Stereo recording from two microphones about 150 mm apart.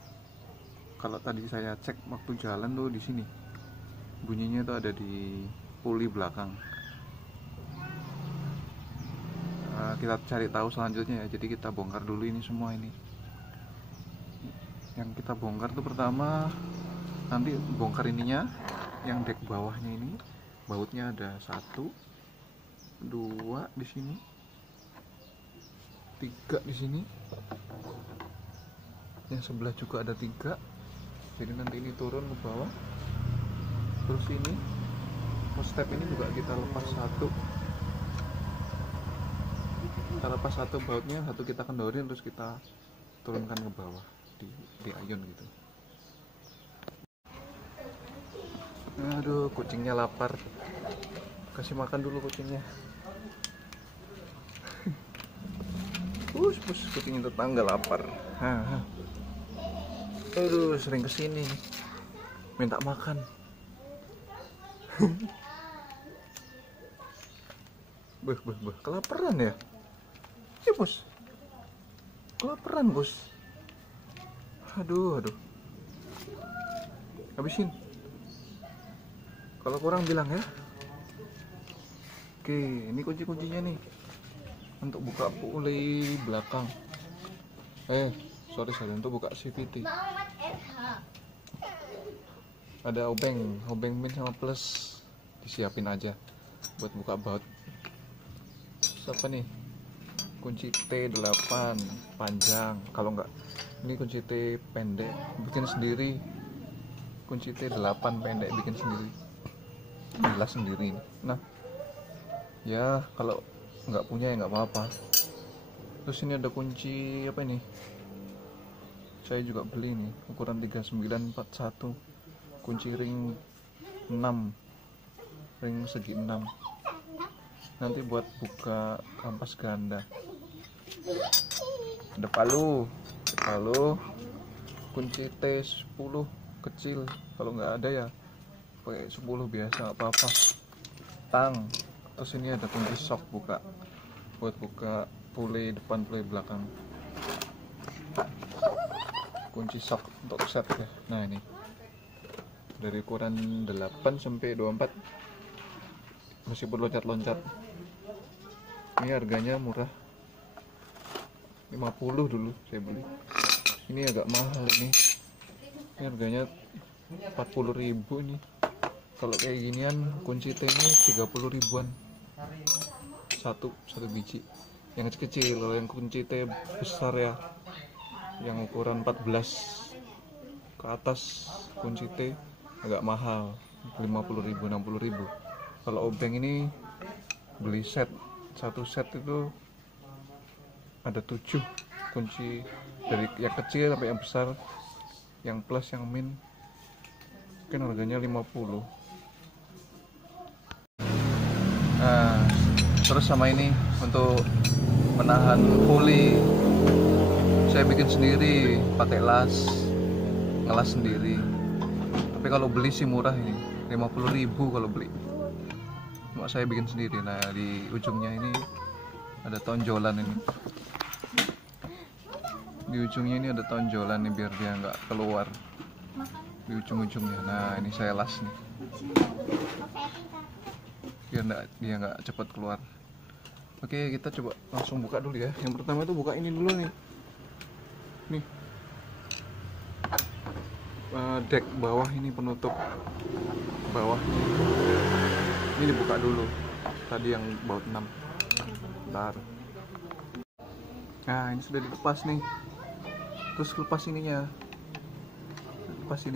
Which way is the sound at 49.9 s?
5° left (ahead or behind).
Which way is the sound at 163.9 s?
65° left (ahead or behind).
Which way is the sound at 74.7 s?
15° left (ahead or behind).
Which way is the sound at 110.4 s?
30° left (ahead or behind).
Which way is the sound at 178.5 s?
45° left (ahead or behind).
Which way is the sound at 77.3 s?
20° left (ahead or behind).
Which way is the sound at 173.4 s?
40° left (ahead or behind).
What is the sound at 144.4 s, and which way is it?
Speech, 40° left (ahead or behind).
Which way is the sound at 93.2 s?
30° left (ahead or behind).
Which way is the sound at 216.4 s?
5° left (ahead or behind).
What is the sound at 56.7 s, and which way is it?
Speech, 20° left (ahead or behind).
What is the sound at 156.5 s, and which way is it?
Speech, 40° left (ahead or behind).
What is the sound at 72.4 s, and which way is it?
Speech, 15° left (ahead or behind).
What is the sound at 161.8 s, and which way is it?
Speech, 50° left (ahead or behind).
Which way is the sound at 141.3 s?
30° left (ahead or behind).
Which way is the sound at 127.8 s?
30° left (ahead or behind).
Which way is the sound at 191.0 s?
35° left (ahead or behind).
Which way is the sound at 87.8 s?
40° left (ahead or behind).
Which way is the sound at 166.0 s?
45° left (ahead or behind).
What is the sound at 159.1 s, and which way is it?
Speech, 60° left (ahead or behind).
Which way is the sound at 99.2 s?
35° left (ahead or behind).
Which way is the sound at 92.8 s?
35° left (ahead or behind).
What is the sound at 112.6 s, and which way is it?
Speech, 30° left (ahead or behind).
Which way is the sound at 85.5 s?
35° left (ahead or behind).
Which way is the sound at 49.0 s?
15° left (ahead or behind).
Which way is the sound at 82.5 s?
15° left (ahead or behind).